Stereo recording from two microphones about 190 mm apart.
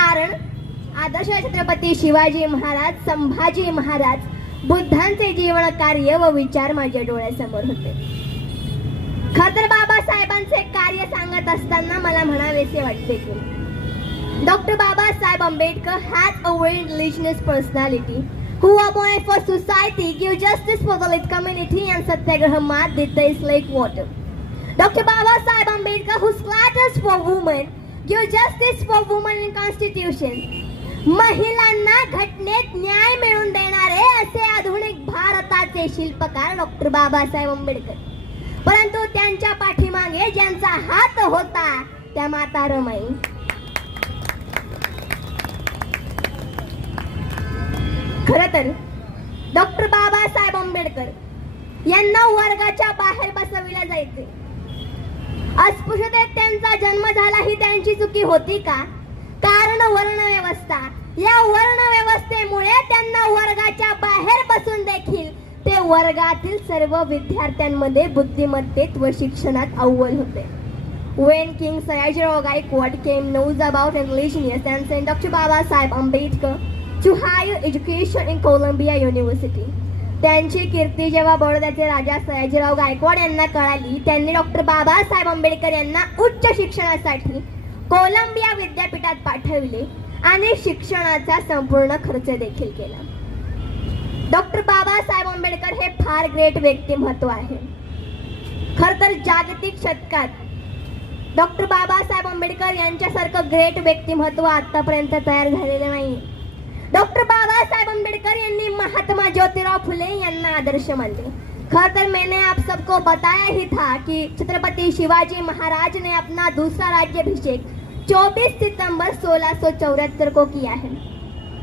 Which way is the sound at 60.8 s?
20° left (ahead or behind).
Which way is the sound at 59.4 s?
20° left (ahead or behind).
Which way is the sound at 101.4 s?
20° left (ahead or behind).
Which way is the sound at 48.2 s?
20° left (ahead or behind).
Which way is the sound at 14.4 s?
20° left (ahead or behind).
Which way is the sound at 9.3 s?
20° left (ahead or behind).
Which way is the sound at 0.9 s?
20° left (ahead or behind).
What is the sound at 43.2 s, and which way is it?
Music, 40° right (ahead or behind).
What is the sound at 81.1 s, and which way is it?
Speech, 20° left (ahead or behind).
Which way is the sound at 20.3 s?
20° left (ahead or behind).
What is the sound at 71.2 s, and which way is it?
A woman's voice, 20° left (ahead or behind).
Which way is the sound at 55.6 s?
20° left (ahead or behind).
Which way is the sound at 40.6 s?
20° left (ahead or behind).